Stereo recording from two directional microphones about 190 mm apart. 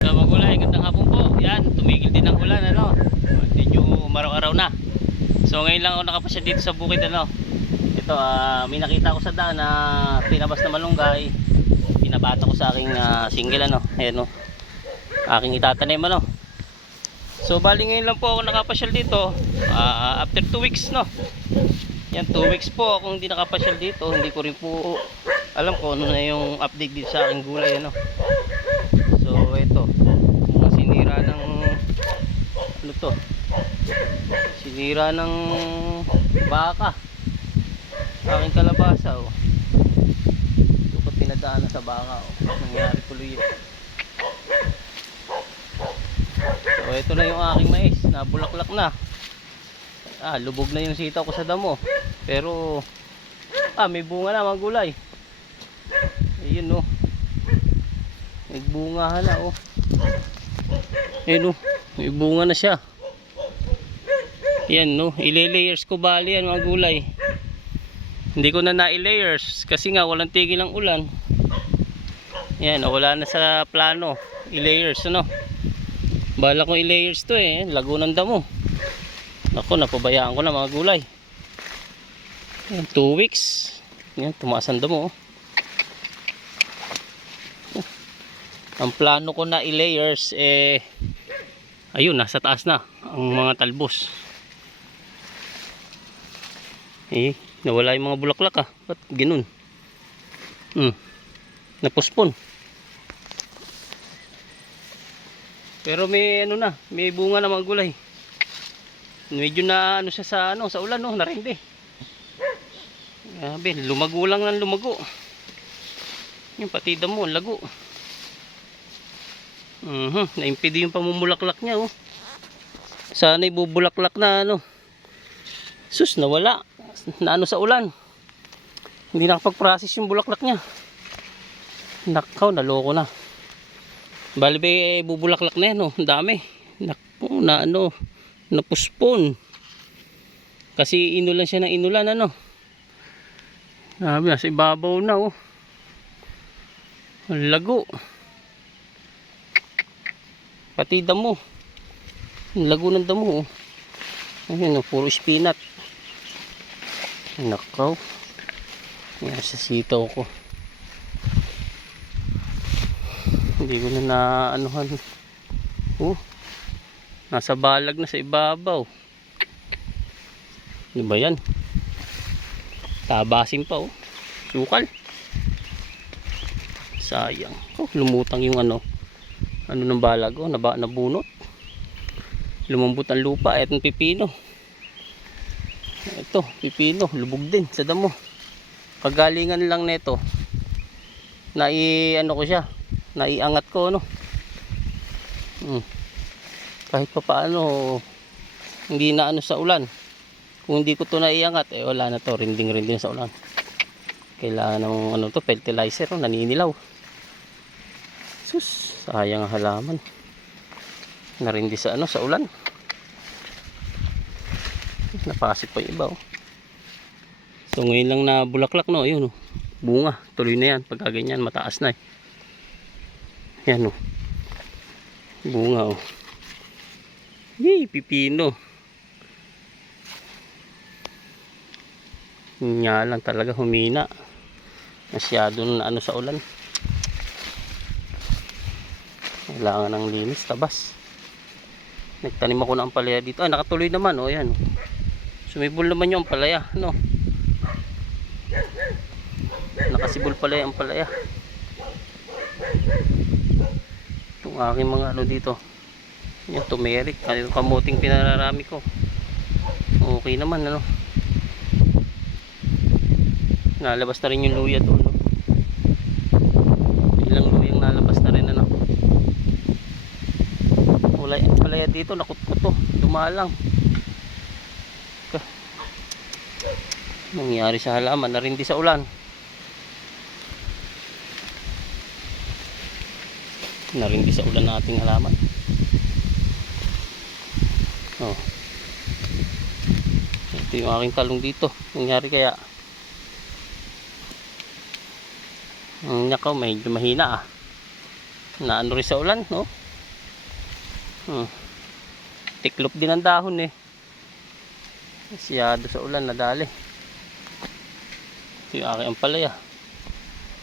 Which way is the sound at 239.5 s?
15° right (ahead or behind).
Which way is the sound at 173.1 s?
35° right (ahead or behind).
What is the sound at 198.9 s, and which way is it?
Speech, 30° right (ahead or behind).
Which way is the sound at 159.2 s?
10° right (ahead or behind).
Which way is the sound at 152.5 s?
25° right (ahead or behind).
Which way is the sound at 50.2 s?
Centre (ahead or behind).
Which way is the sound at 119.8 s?
5° left (ahead or behind).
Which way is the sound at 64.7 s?
40° right (ahead or behind).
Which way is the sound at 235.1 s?
5° right (ahead or behind).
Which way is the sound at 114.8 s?
15° left (ahead or behind).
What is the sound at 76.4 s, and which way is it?
Speech, 50° right (ahead or behind).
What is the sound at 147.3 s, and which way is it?
Speech, 25° right (ahead or behind).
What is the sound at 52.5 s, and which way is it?
Speech, 20° left (ahead or behind).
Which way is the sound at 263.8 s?
Centre (ahead or behind).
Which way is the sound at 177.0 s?
10° right (ahead or behind).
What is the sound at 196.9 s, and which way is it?
Speech, 15° right (ahead or behind).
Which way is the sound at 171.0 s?
25° right (ahead or behind).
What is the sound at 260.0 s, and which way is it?
Speech, 5° right (ahead or behind).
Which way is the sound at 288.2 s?
25° right (ahead or behind).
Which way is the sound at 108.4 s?
10° left (ahead or behind).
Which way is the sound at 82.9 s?
40° right (ahead or behind).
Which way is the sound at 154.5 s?
20° right (ahead or behind).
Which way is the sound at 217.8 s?
45° right (ahead or behind).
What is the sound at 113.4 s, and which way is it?
Speech, 5° left (ahead or behind).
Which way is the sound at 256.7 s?
5° right (ahead or behind).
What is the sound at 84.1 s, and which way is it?
Speech, 20° right (ahead or behind).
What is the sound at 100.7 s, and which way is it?
Speech, 45° right (ahead or behind).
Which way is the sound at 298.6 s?
5° right (ahead or behind).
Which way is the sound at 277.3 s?
Centre (ahead or behind).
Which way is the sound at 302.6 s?
10° right (ahead or behind).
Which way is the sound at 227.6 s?
15° right (ahead or behind).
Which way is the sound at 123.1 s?
Centre (ahead or behind).